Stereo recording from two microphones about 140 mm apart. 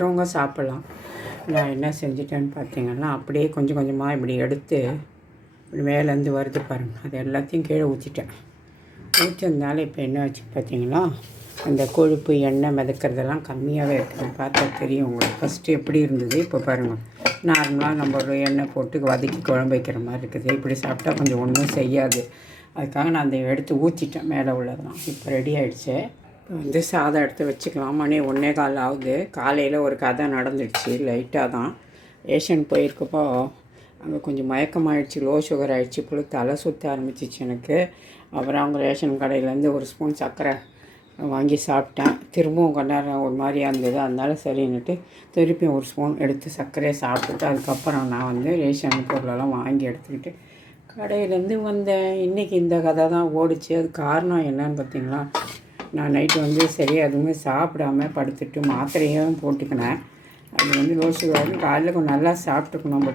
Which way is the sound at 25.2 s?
10° left (ahead or behind).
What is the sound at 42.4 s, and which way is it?
Speech, 5° right (ahead or behind).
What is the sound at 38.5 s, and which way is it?
Speech, 10° left (ahead or behind).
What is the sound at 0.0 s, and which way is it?
Speech, centre (ahead or behind).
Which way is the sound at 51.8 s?
5° right (ahead or behind).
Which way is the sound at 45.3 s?
10° right (ahead or behind).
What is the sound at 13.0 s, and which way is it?
Speech, centre (ahead or behind).